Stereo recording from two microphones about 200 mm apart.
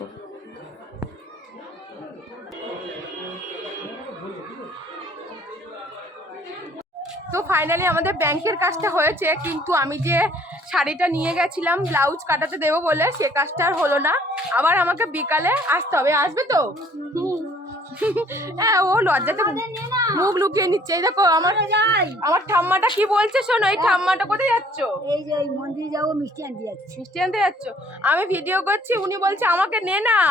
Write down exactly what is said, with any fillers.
তো ফাইনালি আমাদের ব্যাংকের কাজটা হয়েছে, কিন্তু আমি যে শাড়িটা নিয়ে গেছিলাম ব্লাউজ কাটাতে দেবো বলে সে কাজটা আর হলো না। আবার আমাকে বিকালে আসতে হবে। আসবে তো? হ্যাঁ, ও লজ্জাতে মুখ লুকিয়ে নিচ্ছে। এই দেখো আমার আমার ঠাম্মাটা কি বলছে শোনো। এই ঠাম্মাটা কোথায় যাচ্ছ? এই যে মন্দিরে যাবো, মিষ্টি আনতে যাচ্ছি। মিষ্টি আনতে যাচ্ছ? আমি ভিডিও করছি, উনি বলছে আমাকে নে না।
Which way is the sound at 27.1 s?
Centre (ahead or behind).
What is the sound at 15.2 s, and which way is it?
A woman's voice, 10° right (ahead or behind).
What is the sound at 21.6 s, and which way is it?
Speech, 60° right (ahead or behind).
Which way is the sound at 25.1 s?
20° right (ahead or behind).